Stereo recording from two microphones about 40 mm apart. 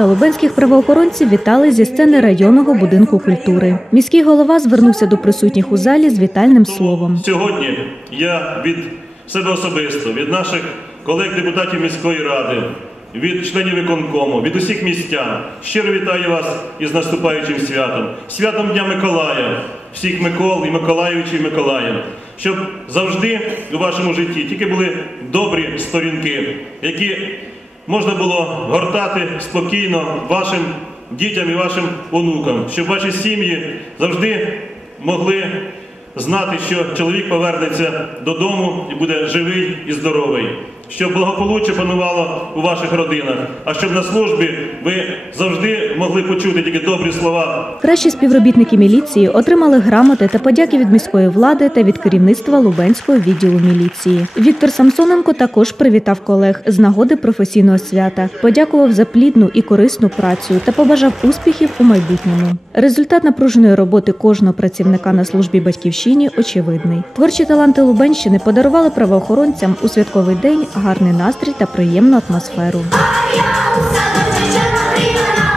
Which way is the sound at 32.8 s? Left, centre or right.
Centre.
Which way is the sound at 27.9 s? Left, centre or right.
Right.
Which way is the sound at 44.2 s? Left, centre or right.
Right.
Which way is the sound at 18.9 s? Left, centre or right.
Right.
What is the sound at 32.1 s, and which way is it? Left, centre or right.
A man's voice, right.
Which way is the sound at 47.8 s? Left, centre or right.
Centre.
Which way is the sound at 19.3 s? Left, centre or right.
Centre.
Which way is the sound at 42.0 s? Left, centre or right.
Right.